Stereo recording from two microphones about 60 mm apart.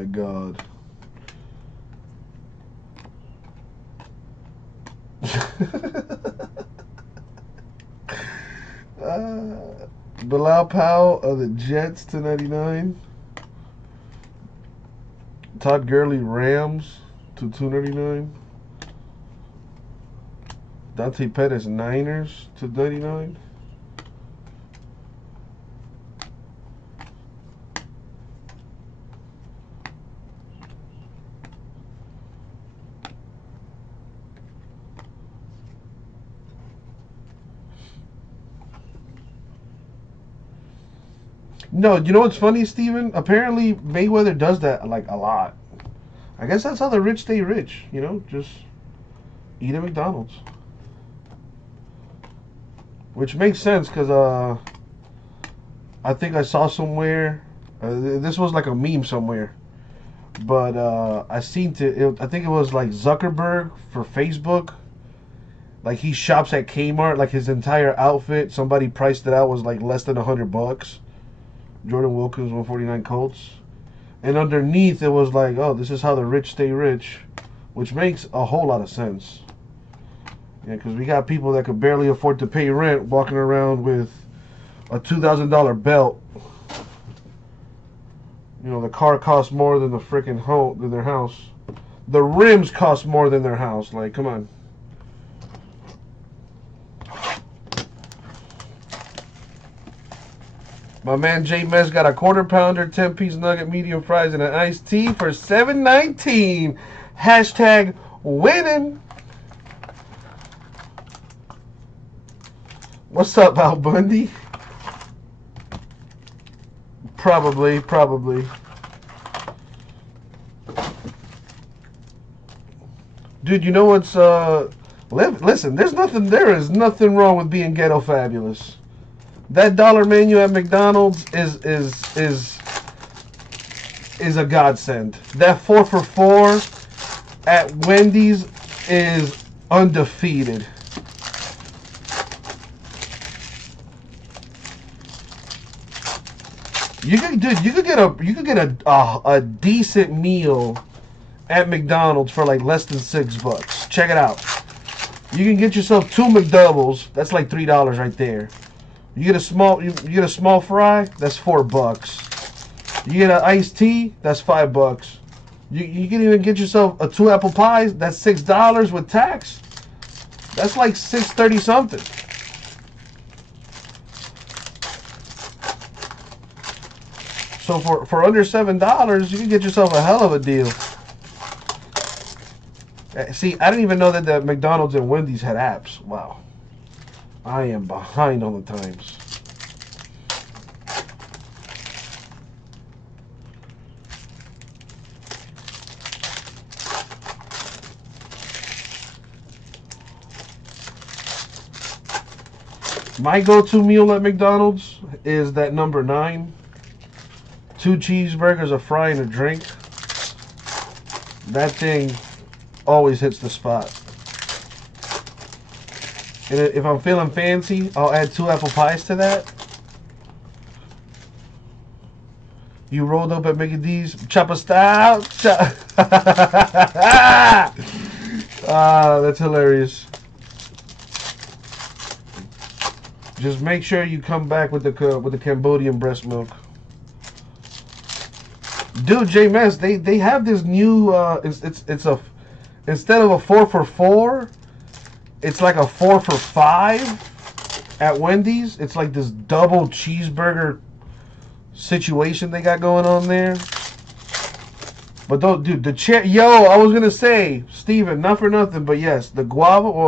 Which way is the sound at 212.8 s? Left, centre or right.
Centre.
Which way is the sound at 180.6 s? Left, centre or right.
Centre.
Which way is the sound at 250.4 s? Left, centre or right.
Centre.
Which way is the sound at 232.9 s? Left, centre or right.
Centre.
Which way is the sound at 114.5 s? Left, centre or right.
Centre.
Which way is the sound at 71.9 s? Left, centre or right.
Centre.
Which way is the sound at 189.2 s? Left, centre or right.
Centre.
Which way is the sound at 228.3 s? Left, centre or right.
Centre.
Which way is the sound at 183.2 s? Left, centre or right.
Centre.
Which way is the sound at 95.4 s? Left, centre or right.
Centre.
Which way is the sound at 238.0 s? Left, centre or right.
Centre.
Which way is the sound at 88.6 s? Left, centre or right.
Centre.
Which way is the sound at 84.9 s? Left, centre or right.
Right.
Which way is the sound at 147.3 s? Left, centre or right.
Centre.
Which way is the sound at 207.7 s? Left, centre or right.
Centre.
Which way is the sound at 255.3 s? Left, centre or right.
Centre.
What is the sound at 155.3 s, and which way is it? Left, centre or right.
Speech, centre.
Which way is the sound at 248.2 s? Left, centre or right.
Centre.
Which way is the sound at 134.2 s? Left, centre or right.
Centre.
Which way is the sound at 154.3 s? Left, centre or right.
Centre.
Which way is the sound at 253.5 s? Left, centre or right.
Centre.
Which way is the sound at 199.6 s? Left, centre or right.
Centre.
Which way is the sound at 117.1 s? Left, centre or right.
Centre.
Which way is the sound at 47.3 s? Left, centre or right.
Centre.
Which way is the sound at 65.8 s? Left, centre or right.
Centre.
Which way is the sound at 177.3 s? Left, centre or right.
Centre.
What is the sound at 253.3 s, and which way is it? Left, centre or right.
Speech, centre.